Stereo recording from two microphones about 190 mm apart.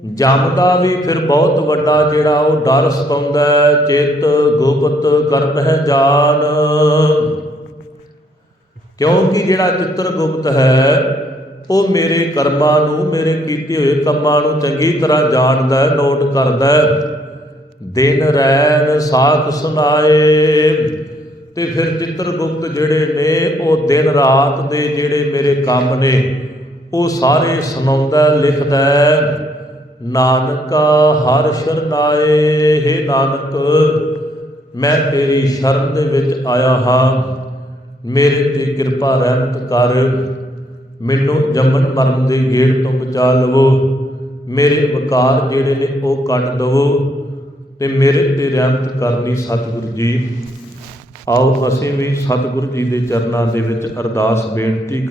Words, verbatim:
ਜਮ ਦਾ ਵੀ ਫਿਰ ਬਹੁਤ ਵੱਡਾ ਜਿਹੜਾ ਉਹ ਡਰ ਸਤਾਉਂਦਾ, ਚਿੱਤ ਗੁਪਤ ਕਰਤ ਹੈ ਜਾਨ। ਕਿਉਂਕਿ ਜਿਹੜਾ ਚਿੱਤਰ ਗੁਪਤ ਹੈ ਉਹ ਮੇਰੇ ਕਰਮਾਂ ਨੂੰ, ਮੇਰੇ ਕੀਤੇ ਹੋਏ ਕੰਮਾਂ ਨੂੰ ਚੰਗੀ ਤਰ੍ਹਾਂ ਜਾਣਦਾ, ਨੋਟ ਕਰਦਾ। ਦਿਨ ਰੈਣ ਸਾਖ ਸੁਨਾਏ, ਤੇ ਫਿਰ ਚਿੱਤਰ ਗੁਪਤ ਜਿਹੜੇ ਨੇ ਉਹ ਦਿਨ ਰਾਤ ਦੇ ਜਿਹੜੇ ਮੇਰੇ ਕੰਮ ਨੇ ਉਹ ਸਾਰੇ ਸੁਣਾਉਂਦਾ, ਲਿਖਦਾ। ਨਾਨਕਾ ਹਰਿ ਸ਼ਰਨਾਏ, ਹੇ ਨਾਨਕ ਮੈਂ ਤੇਰੀ ਸ਼ਰਨ ਦੇ ਵਿੱਚ ਆਇਆ ਹਾਂ, ਮੇਰੇ ਤੇ ਕਿਰਪਾ ਰਹਿਮਤ ਕਰ, ਮੈਨੂੰ ਜੰਮਣ ਮਰਨ ਦੇ ਗੇੜ ਤੋਂ ਬਚਾ ਲਵੋ, ਮੇਰੇ ਵਿਕਾਰ ਜਿਹੜੇ ਨੇ ਉਹ ਕੱਢ ਦੇਵੋ ਤੇ ਮੇਰੇ ਤੇ ਰਹਿਮਤ ਕਰਨੀ ਸਤਿਗੁਰੂ ਜੀ। ਆਓ ਅਸੀਂ ਵੀ ਸਤਿਗੁਰੂ ਜੀ ਦੇ ਚਰਨਾਂ ਦੇ ਵਿੱਚ ਅਰਦਾਸ ਬੇਨਤੀ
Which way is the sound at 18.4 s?
20° left (ahead or behind).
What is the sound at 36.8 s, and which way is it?
A man's voice, 20° left (ahead or behind).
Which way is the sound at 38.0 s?
20° left (ahead or behind).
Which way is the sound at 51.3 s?
15° left (ahead or behind).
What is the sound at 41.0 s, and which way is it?
Mantra, 20° left (ahead or behind).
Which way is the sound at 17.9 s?
20° left (ahead or behind).